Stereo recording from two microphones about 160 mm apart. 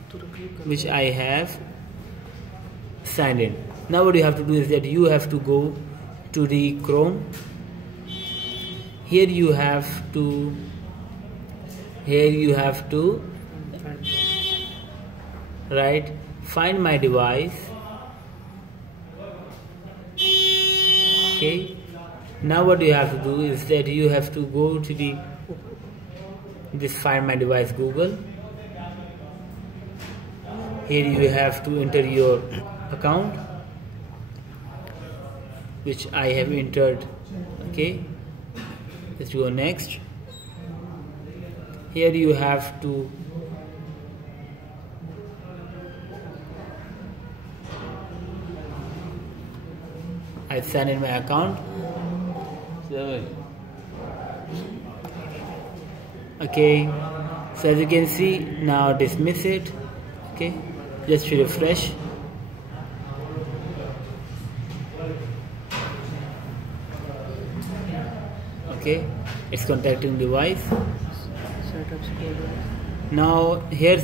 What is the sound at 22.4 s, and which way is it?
A man's voice, 75° right (ahead or behind).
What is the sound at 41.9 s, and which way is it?
A man's voice, 65° right (ahead or behind).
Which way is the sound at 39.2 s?
75° right (ahead or behind).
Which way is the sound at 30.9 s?
75° right (ahead or behind).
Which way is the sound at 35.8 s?
75° right (ahead or behind).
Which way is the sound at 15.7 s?
70° right (ahead or behind).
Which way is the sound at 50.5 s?
65° right (ahead or behind).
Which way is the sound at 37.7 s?
75° right (ahead or behind).